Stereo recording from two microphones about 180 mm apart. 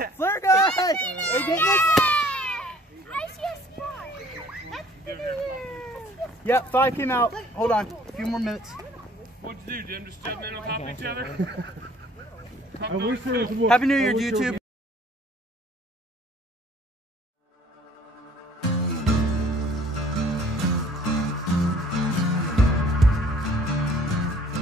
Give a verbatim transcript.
Flare gun! Are you getting this? I see a spot. That's Yep, five came out. Hold on, a few more minutes. What'd you do, Jim? Just jumping in on top of each other? I wish there was more. Happy New Year, YouTube.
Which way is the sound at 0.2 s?
15° left (ahead or behind).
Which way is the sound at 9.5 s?
55° right (ahead or behind).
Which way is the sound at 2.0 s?
5° left (ahead or behind).